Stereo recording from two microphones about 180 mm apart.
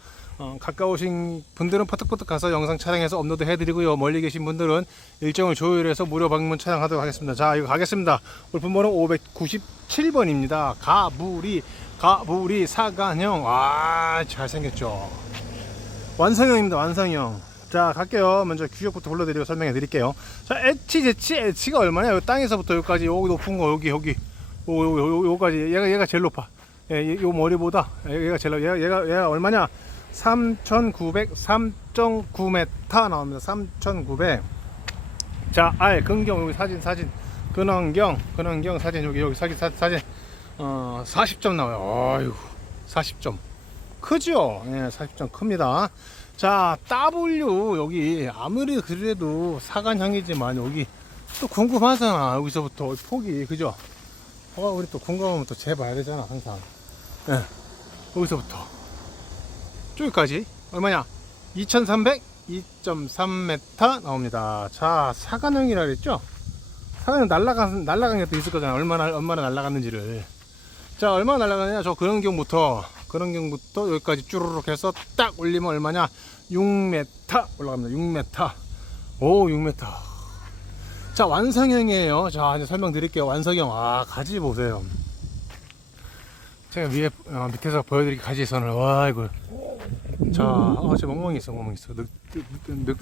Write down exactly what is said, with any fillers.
어, 가까우신 분들은 퍼뜩퍼뜩 가서 영상 촬영해서 업로드 해드리고요. 멀리 계신 분들은 일정을 조율해서 무료 방문 촬영하도록 하겠습니다. 자, 이거 가겠습니다. 골프번호 오백구십칠 번입니다. 가부리 가부리 사간형. 와, 잘생겼죠. 완성형입니다. 완성형. 자, 갈게요. 먼저 규격부터 불러드리고 설명해 드릴게요. 자, 엣지, 제치, 엣지가 얼마냐? 땅에서부터 여기까지, 여기 높은 거, 여기, 여기, 요, 요, 요, 요까지. 얘가, 얘가 제일 높아. 예, 요 머리보다, 얘가 제일 높아. 얘가, 얘가, 얘가 얼마냐? 삼천구백삼 점 구 미터 나옵니다. 삼천구백. 자, 알, 근경, 여기 사진, 사진. 근원경, 근원경 사진, 여기, 여기 사진, 사진. 어, 사십 점 나와요. 어휴, 사십 점. 크죠? 예, 사십 점 큽니다. 자, 더블유 여기 아무리 그래도 사간형이지만 여기 또 궁금하잖아. 여기서부터 폭이, 그죠? 어, 우리 또 궁금하면 또 재봐야 되잖아, 항상. 예, 여기서부터 저기까지 얼마냐? 이천삼백 이 점 삼 미터 나옵니다. 자, 사간형이라 그랬죠? 사간형 날라간 날라간 게 또 있을 거잖아. 얼마나 얼마나 날라갔는지를. 자, 얼마나 날라가느냐? 저 근원경부터 근원경부터 여기까지 쭈르륵 해서 딱 올리면 얼마냐? 육 미터 올라갑니다. 육 미터. 오, 육 미터. 자, 완성형이에요. 자, 이제 설명드릴게요. 완성형. 아, 가지 보세요. 제가 위에 어, 밑에서 보여드릴 가지선을. 와, 이거. 자, 어, 저 멍멍이 있어, 멍멍이 있어. 늑, 늑, 늑, 늑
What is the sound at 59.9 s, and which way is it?
Speech, centre (ahead or behind).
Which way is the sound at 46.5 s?
5° left (ahead or behind).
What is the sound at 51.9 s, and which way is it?
Speech, centre (ahead or behind).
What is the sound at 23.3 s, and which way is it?
Speech, centre (ahead or behind).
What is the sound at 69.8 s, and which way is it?
Speech, 5° right (ahead or behind).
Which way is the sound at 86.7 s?
5° left (ahead or behind).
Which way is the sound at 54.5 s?
15° left (ahead or behind).